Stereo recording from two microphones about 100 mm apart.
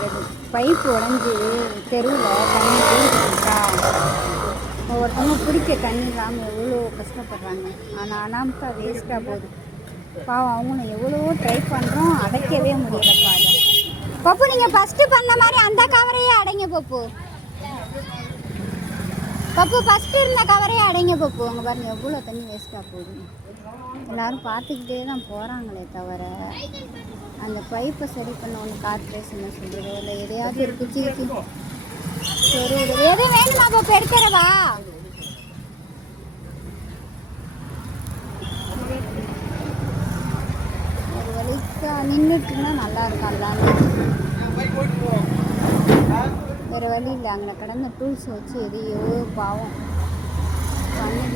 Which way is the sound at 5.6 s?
20° left (ahead or behind).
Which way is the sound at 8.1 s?
25° left (ahead or behind).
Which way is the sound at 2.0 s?
30° left (ahead or behind).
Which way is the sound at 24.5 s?
25° left (ahead or behind).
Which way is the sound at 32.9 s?
35° left (ahead or behind).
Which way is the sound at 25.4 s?
40° left (ahead or behind).